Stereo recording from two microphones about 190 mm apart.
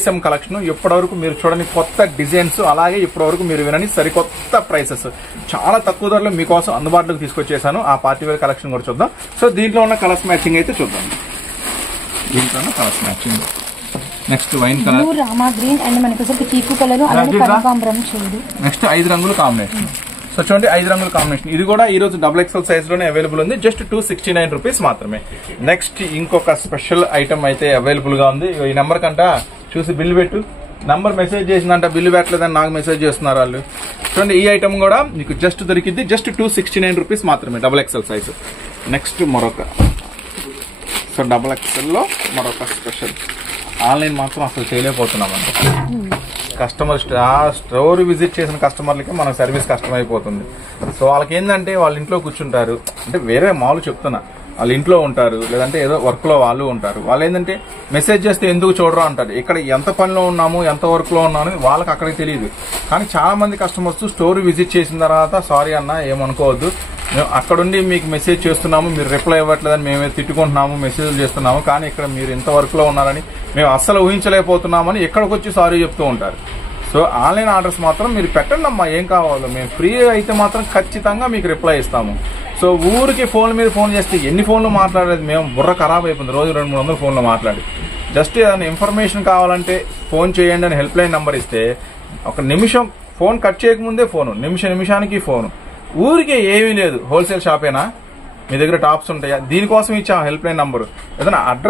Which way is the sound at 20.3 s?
15° right (ahead or behind).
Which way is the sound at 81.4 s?
Centre (ahead or behind).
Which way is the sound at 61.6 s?
5° right (ahead or behind).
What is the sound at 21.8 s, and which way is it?
A man's voice, 30° right (ahead or behind).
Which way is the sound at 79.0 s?
10° left (ahead or behind).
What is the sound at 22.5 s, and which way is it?
A man's voice, centre (ahead or behind).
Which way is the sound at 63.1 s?
10° right (ahead or behind).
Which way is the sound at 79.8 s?
5° right (ahead or behind).